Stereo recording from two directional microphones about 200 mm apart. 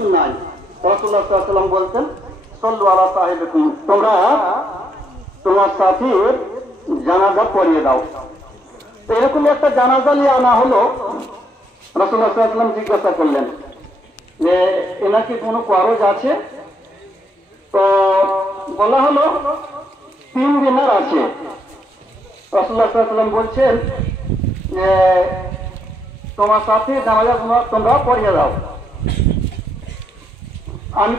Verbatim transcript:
নাই। রাসূলুল্লাহ সাল্লাল্লাহু আলাইহি ওয়াসাল্লাম বলতেন সাল্লু আলা সাহিবিকুম, তোমরা তোমার সাথীর জানাজা পড়িয়ে দাও। এরকম একটা জানাজা নিয়ে আনা হলো। রাসূলুল্লাহ সাল্লাল্লাহু আলাইহি ওয়াসাল্লাম জিজ্ঞাসা করলেন যে এনার কি কোনো খরচ আছে? তো বলা হলো তিন দিনার আছে। রাসূলুল্লাহ সাল্লাল্লাহু আলাইহি ওয়াসাল্লাম বলছেন যে তোমার সাথে জানাজা তোমরা পড়িয়ে দাও। আমি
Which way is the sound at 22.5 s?
Centre (ahead or behind).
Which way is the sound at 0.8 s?
30° right (ahead or behind).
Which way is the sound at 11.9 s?
Centre (ahead or behind).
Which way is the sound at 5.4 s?
5° right (ahead or behind).